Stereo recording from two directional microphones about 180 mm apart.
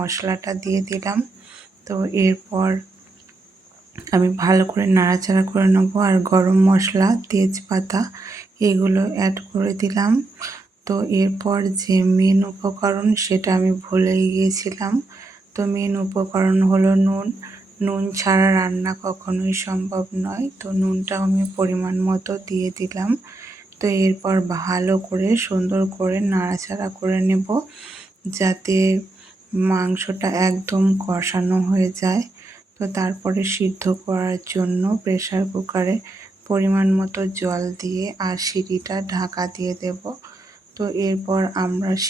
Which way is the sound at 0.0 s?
20° right (ahead or behind).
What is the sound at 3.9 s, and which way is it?
Speech, 15° right (ahead or behind).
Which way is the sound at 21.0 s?
15° right (ahead or behind).